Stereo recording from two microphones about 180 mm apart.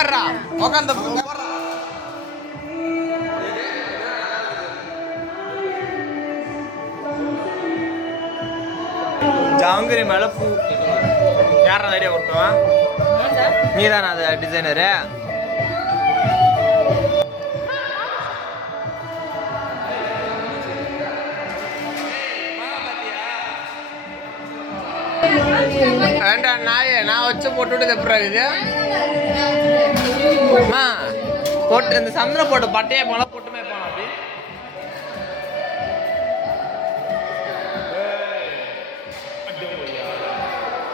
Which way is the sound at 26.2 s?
20° right (ahead or behind).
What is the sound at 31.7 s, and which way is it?
Speech, 20° right (ahead or behind).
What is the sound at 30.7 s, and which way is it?
Music, 25° right (ahead or behind).